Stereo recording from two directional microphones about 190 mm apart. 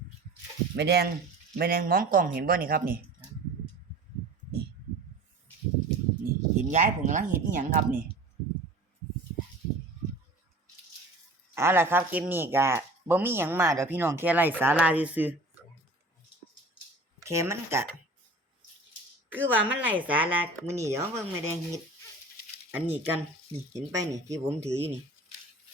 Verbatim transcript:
ไม่แดงไม่แดงมองกล้องเห็นบ่นี่ครับนี่นี่นี่เห็นย้ายผมกำลังเห็นอีหยังครับนี่เอาล่ะครับเกมนี้ก็บ่มีหยังมากเดี๋ยวพี่น้องแค่ไล่สาระซื่อๆแค่มันก็คือว่ามันไล่สาระมื้อนี้เดี๋ยวเบิ่งไม่แดงเฮ็ดอันนี้กันนี่เห็นไปนี่ที่ผมถืออยู่นี่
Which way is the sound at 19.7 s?
10° right (ahead or behind).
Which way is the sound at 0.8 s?
60° right (ahead or behind).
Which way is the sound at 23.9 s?
15° right (ahead or behind).